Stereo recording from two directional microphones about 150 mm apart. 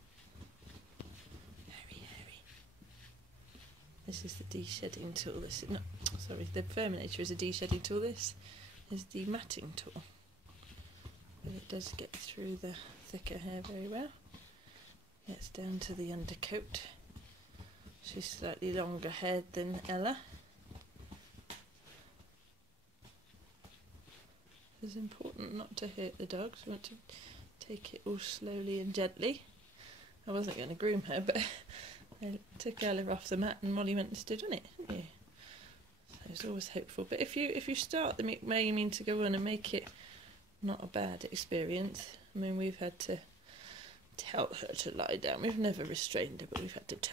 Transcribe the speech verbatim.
Hurry, hurry. This is the de-shedding tool. This is not, sorry, the Furminator is a de-shedding tool. This is the matting tool. But it does get through the thicker hair very well. Gets down to the undercoat. She's slightly longer haired than Ella. It's important not to hurt the dogs. We want to take it all slowly and gently. I wasn't going to groom her, but I took Ella off the mat and Molly went and stood on it, didn't you? So it's always hopeful. But if you if you start them aiming to go on and make it not a bad experience, I mean, we've had to tell her to lie down. We've never restrained her, but we've had to tell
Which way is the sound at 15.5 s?
35° right (ahead or behind).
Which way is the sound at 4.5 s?
35° right (ahead or behind).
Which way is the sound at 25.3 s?
40° right (ahead or behind).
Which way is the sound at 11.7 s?
35° right (ahead or behind).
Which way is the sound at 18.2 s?
35° right (ahead or behind).